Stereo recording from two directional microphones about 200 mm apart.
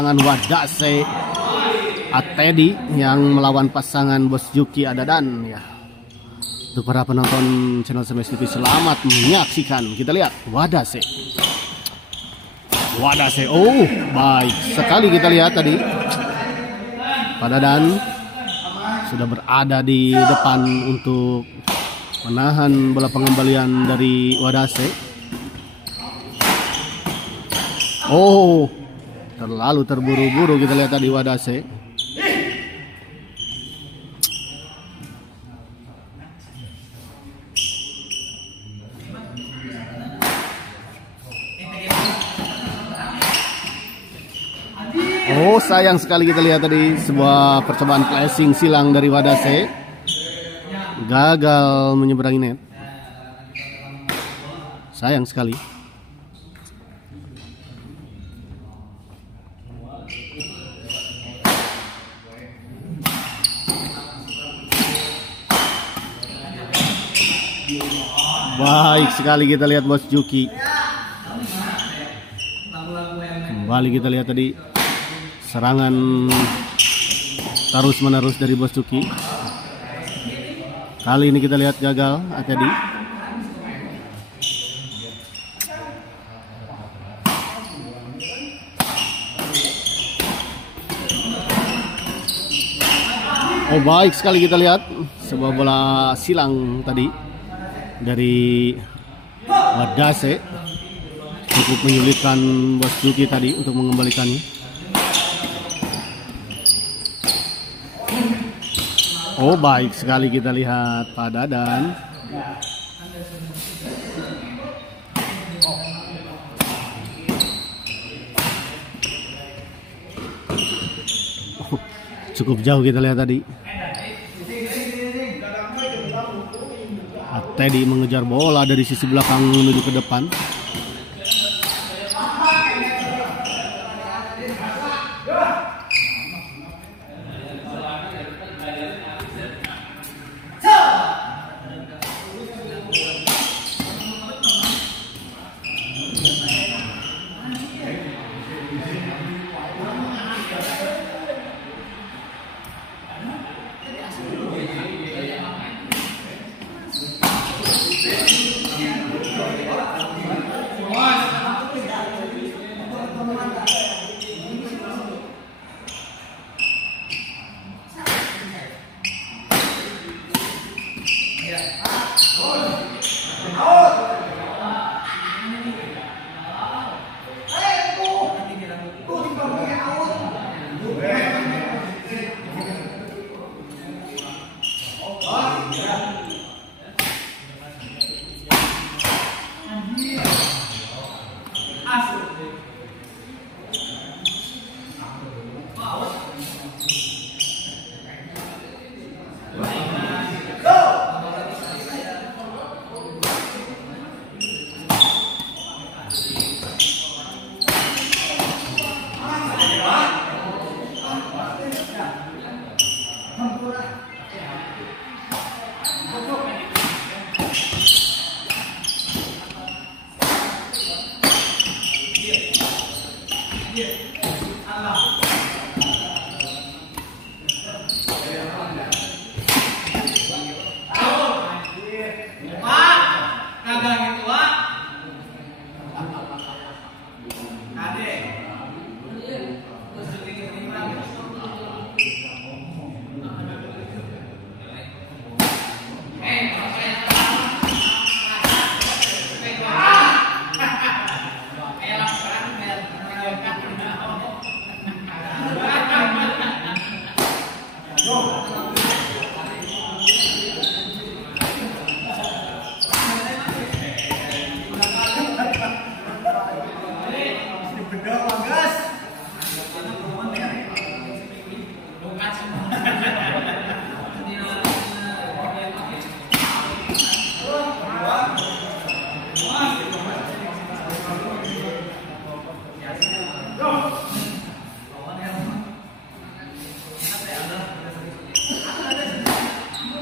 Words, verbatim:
Pasangan Wadase Atedi yang melawan pasangan Bos Juki Adadan ya. Untuk para penonton channel Smash T V, selamat menyaksikan. Kita lihat Wadase. Wadase, oh baik sekali kita lihat tadi. Pak Dadan sudah berada di depan untuk menahan bola pengembalian dari Wadase. Oh, terlalu terburu-buru kita lihat tadi Wadase. Oh, sayang sekali kita lihat tadi sebuah percobaan flashing silang dari Wadase, gagal menyeberangi net. Sayang sekali. Baik sekali kita lihat Bos Juki. Kembali kita lihat tadi serangan terus menerus dari Bos Juki. Kali ini kita lihat gagal Atedi. Oh, baik sekali kita lihat sebuah bola silang tadi dari Wadase, cukup menyulitkan Bos Juki tadi untuk mengembalikannya. Oh, baik sekali kita lihat Pak Dadan. Oh, cukup jauh kita lihat tadi. Atedi mengejar bola dari sisi belakang menuju ke depan.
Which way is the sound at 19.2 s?
25° left (ahead or behind).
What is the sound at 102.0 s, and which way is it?
Speech, 30° left (ahead or behind).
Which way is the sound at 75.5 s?
30° left (ahead or behind).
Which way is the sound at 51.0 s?
20° left (ahead or behind).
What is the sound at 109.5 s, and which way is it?
Speech, 25° left (ahead or behind).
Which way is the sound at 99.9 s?
30° left (ahead or behind).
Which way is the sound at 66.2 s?
25° right (ahead or behind).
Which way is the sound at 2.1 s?
25° left (ahead or behind).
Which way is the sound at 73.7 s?
30° left (ahead or behind).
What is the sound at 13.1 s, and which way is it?
A man's voice, 35° left (ahead or behind).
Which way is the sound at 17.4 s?
25° left (ahead or behind).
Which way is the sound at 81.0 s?
20° left (ahead or behind).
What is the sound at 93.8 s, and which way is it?
Speech, 30° left (ahead or behind).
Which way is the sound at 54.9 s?
30° left (ahead or behind).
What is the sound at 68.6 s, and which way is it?
A man's voice, 25° left (ahead or behind).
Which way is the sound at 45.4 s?
15° left (ahead or behind).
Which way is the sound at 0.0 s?
25° left (ahead or behind).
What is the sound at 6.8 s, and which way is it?
A man's voice, 25° left (ahead or behind).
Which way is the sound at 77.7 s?
25° left (ahead or behind).